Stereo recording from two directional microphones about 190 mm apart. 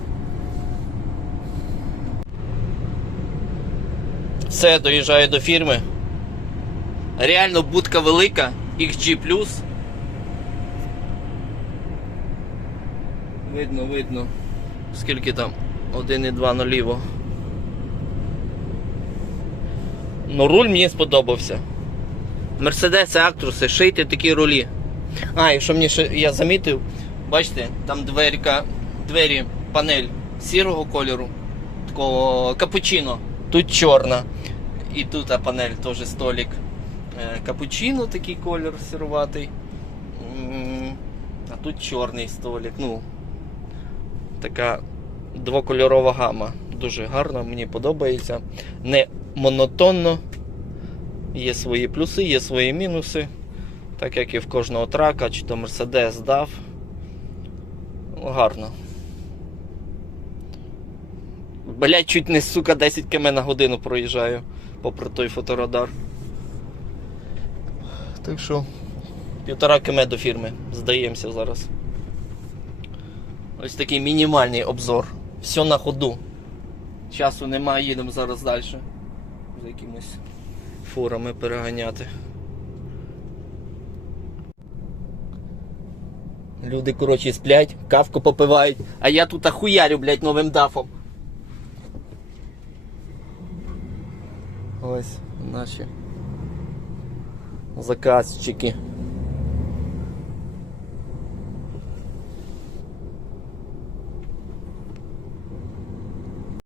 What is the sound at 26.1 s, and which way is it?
Speech, centre (ahead or behind).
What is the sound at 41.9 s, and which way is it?
Speech, 5° right (ahead or behind).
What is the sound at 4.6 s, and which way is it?
Speech, 5° right (ahead or behind).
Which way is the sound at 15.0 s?
5° right (ahead or behind).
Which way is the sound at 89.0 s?
5° right (ahead or behind).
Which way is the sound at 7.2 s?
Centre (ahead or behind).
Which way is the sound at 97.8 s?
5° right (ahead or behind).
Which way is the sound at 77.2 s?
15° left (ahead or behind).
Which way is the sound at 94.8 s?
35° right (ahead or behind).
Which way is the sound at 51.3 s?
5° right (ahead or behind).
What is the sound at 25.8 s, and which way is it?
Speech, 20° right (ahead or behind).